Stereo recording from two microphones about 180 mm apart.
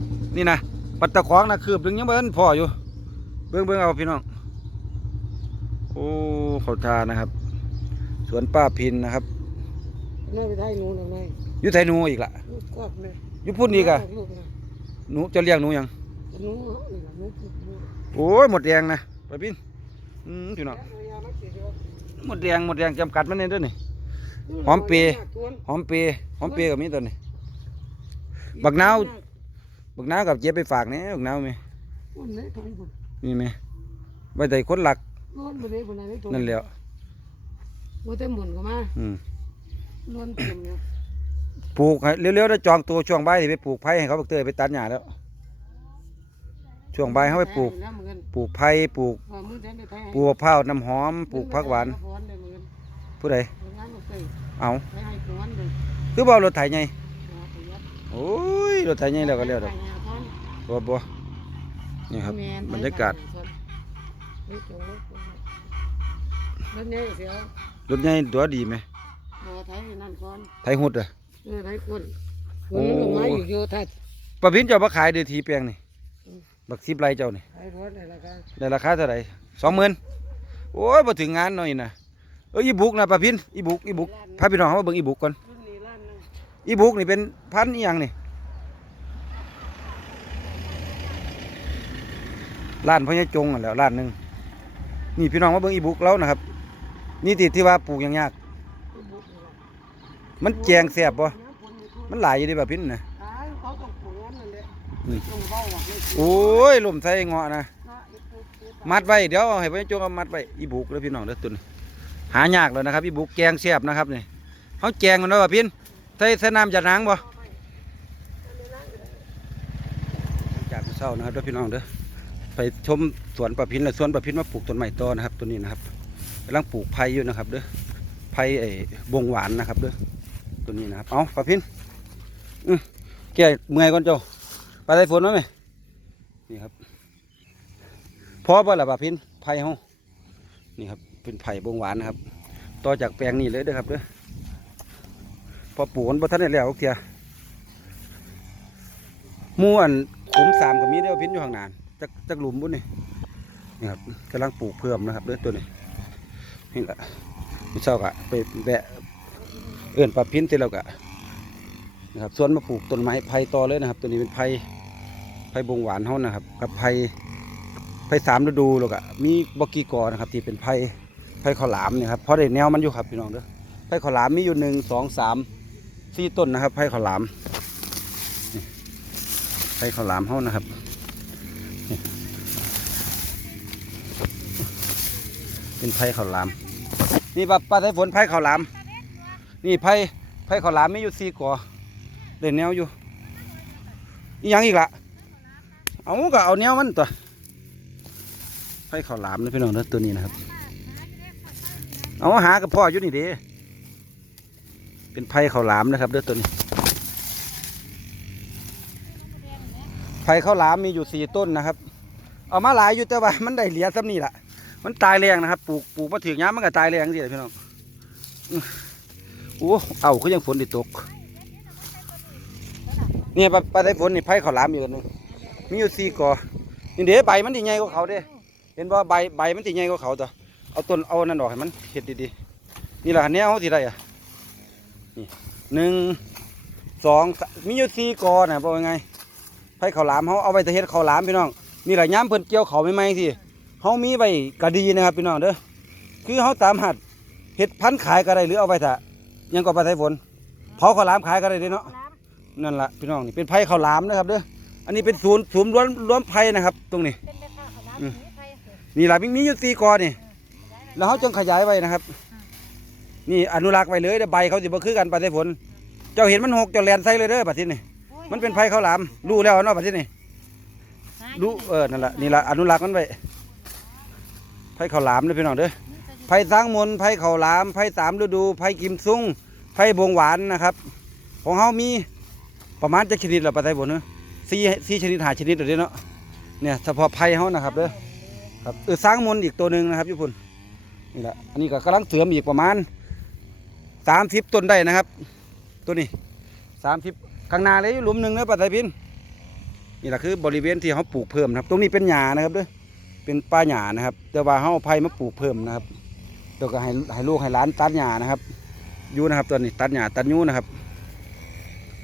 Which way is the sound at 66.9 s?
60° right (ahead or behind).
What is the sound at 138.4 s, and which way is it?
A man's voice, 20° left (ahead or behind).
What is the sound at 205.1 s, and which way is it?
Speech, 20° left (ahead or behind).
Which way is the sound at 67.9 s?
Centre (ahead or behind).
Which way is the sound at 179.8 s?
20° left (ahead or behind).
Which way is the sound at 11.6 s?
5° left (ahead or behind).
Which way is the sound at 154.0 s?
15° left (ahead or behind).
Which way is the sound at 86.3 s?
20° left (ahead or behind).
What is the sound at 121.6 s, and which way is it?
Speech, 10° left (ahead or behind).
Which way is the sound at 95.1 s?
20° left (ahead or behind).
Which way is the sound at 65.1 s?
75° left (ahead or behind).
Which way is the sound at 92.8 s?
10° left (ahead or behind).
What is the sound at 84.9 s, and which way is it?
Speech, 30° left (ahead or behind).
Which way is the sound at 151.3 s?
5° left (ahead or behind).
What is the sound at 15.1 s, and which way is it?
Speech, 5° right (ahead or behind).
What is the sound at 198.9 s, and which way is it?
Speech, 20° left (ahead or behind).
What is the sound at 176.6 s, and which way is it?
Speech, 10° left (ahead or behind).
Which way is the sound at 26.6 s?
5° right (ahead or behind).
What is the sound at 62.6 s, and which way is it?
Speech, 20° right (ahead or behind).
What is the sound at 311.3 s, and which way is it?
Vehicle, 75° left (ahead or behind).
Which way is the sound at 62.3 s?
40° right (ahead or behind).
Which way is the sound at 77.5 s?
50° right (ahead or behind).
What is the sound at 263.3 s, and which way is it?
Speech, 15° left (ahead or behind).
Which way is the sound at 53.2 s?
15° left (ahead or behind).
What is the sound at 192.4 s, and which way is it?
Speech, 10° left (ahead or behind).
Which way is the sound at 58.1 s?
15° left (ahead or behind).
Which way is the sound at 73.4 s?
60° left (ahead or behind).